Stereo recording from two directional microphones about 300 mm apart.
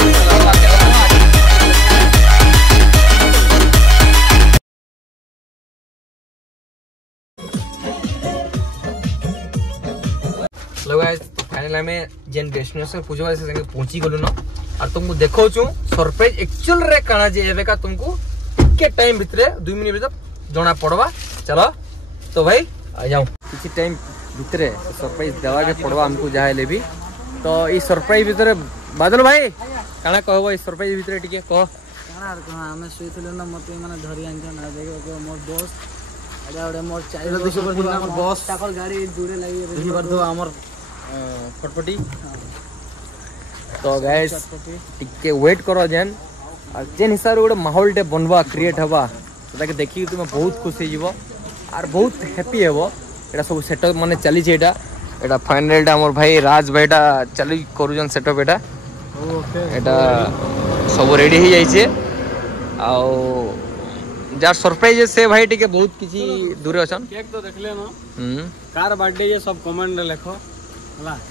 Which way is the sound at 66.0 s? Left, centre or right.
Right.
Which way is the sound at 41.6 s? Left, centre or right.
Left.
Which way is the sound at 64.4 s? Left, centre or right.
Centre.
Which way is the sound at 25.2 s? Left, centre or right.
Centre.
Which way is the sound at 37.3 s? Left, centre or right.
Centre.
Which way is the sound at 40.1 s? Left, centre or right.
Centre.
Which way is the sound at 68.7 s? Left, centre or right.
Centre.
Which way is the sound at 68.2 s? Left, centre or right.
Centre.